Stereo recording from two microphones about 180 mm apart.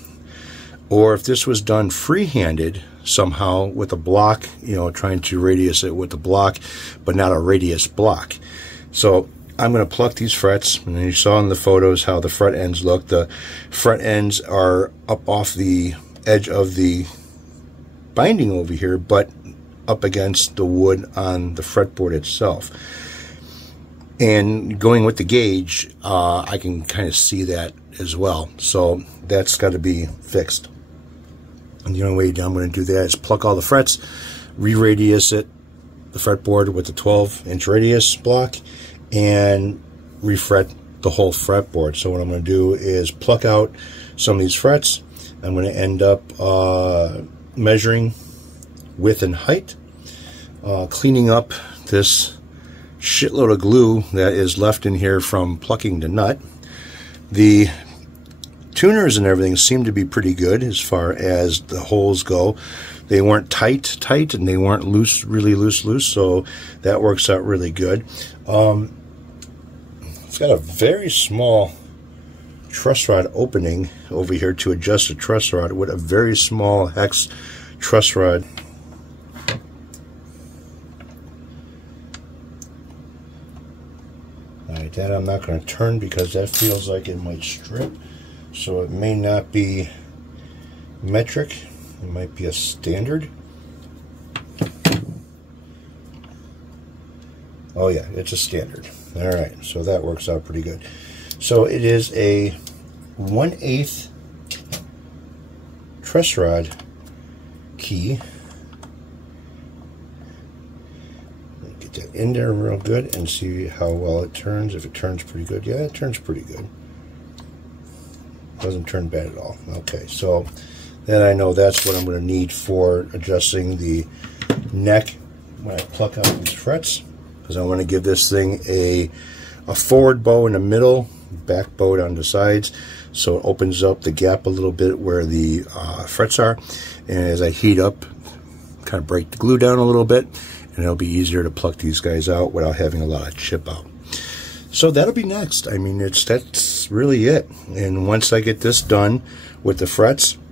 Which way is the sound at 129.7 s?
20° right (ahead or behind).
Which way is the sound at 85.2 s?
50° right (ahead or behind).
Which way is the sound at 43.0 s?
40° right (ahead or behind).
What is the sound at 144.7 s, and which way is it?
Speech, 40° left (ahead or behind).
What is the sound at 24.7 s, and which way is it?
Speech, 5° left (ahead or behind).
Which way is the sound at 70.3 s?
50° right (ahead or behind).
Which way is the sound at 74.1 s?
Centre (ahead or behind).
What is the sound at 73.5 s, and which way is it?
Speech, 20° right (ahead or behind).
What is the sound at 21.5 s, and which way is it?
Speech, 5° right (ahead or behind).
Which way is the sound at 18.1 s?
5° right (ahead or behind).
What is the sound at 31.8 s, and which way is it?
Speech, 35° right (ahead or behind).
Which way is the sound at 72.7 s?
45° right (ahead or behind).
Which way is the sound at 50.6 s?
40° right (ahead or behind).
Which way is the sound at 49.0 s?
30° right (ahead or behind).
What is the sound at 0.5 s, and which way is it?
Speech, 5° left (ahead or behind).